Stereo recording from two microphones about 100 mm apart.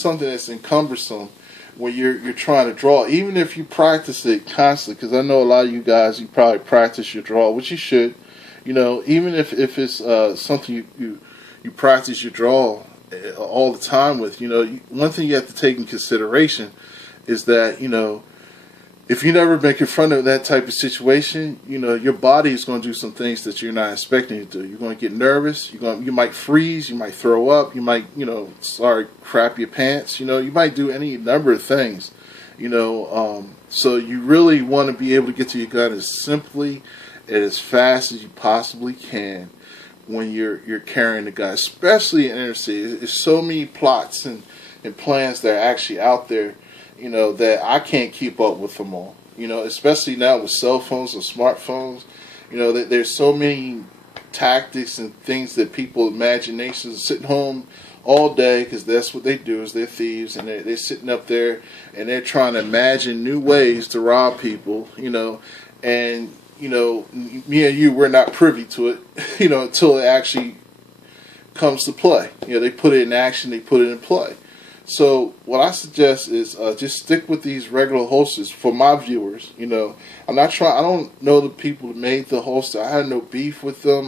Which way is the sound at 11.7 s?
25° right (ahead or behind).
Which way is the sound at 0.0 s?
20° right (ahead or behind).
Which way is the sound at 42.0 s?
25° right (ahead or behind).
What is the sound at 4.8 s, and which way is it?
Speech, 5° right (ahead or behind).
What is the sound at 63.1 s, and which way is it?
Speech, 25° right (ahead or behind).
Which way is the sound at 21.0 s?
25° right (ahead or behind).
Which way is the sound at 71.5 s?
20° right (ahead or behind).